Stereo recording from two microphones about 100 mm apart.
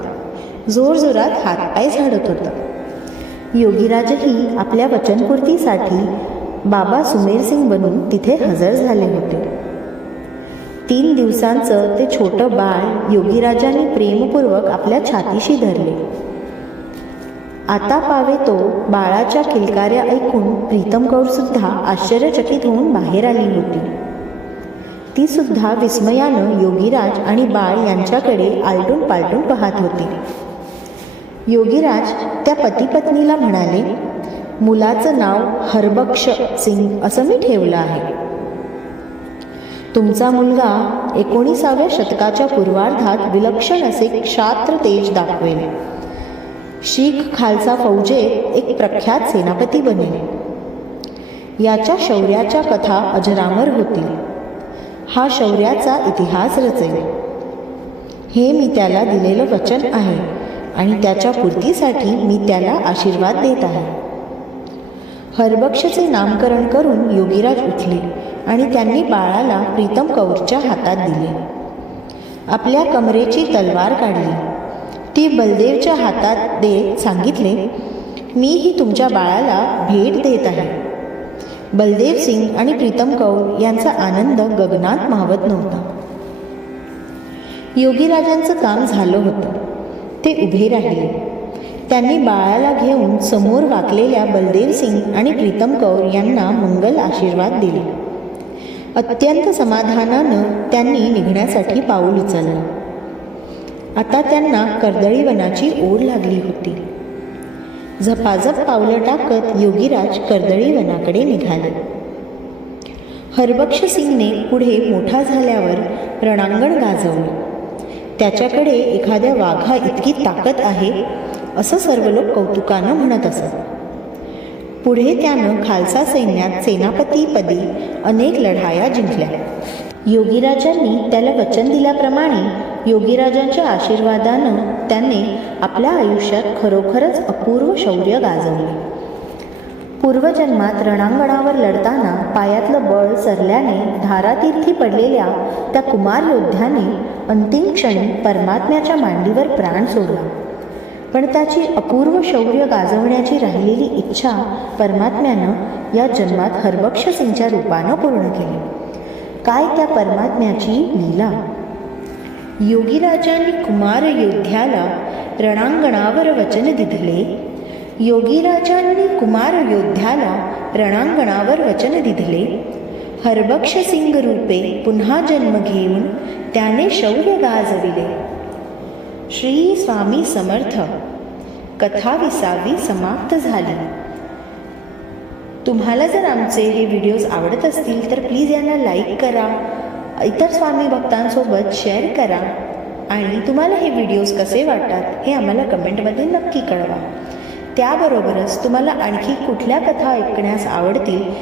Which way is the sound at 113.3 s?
55° right (ahead or behind).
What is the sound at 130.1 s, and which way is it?
A woman's voice, 30° right (ahead or behind).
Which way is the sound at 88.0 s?
45° right (ahead or behind).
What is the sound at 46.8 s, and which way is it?
A woman's voice, 30° right (ahead or behind).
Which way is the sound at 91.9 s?
50° right (ahead or behind).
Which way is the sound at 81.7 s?
50° right (ahead or behind).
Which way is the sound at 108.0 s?
55° right (ahead or behind).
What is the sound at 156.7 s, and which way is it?
A woman's voice, 25° right (ahead or behind).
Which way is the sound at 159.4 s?
30° right (ahead or behind).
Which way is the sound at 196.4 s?
45° right (ahead or behind).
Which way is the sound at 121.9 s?
60° right (ahead or behind).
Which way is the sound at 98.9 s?
50° right (ahead or behind).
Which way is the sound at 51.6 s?
35° right (ahead or behind).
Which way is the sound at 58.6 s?
45° right (ahead or behind).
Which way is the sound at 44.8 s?
35° right (ahead or behind).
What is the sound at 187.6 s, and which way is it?
A woman's voice, 45° right (ahead or behind).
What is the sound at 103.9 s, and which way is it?
A woman's voice, 55° right (ahead or behind).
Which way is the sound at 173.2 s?
45° right (ahead or behind).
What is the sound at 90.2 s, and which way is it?
A woman's voice, 50° right (ahead or behind).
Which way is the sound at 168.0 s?
35° right (ahead or behind).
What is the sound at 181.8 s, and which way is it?
A woman's voice, 55° right (ahead or behind).